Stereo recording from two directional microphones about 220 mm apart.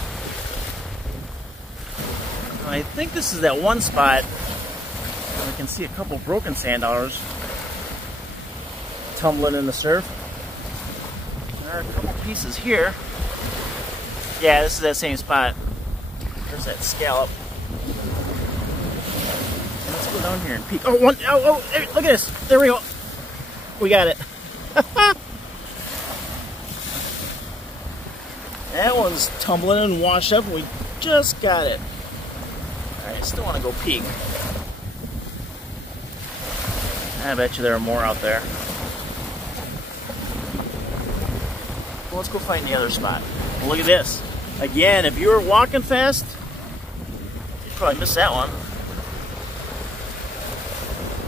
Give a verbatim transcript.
I think this is that one spot where we can see a couple broken sand dollars tumbling in the surf. There are a couple pieces here. Yeah, this is that same spot. There's that scallop. Let's go down here and peek. Oh, one, oh, oh, there, look at this. There we go. We got it. That one's tumbling and washed up, and we just got it. Alright, I still want to go peek. I bet you there are more out there. Well, let's go find the other spot. Well, look at this. Again, if you were walking fast, you'd probably miss that one.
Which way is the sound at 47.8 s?
5° right (ahead or behind).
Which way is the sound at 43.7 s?
5° left (ahead or behind).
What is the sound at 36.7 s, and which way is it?
Speech, centre (ahead or behind).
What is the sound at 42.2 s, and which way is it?
Speech, 15° left (ahead or behind).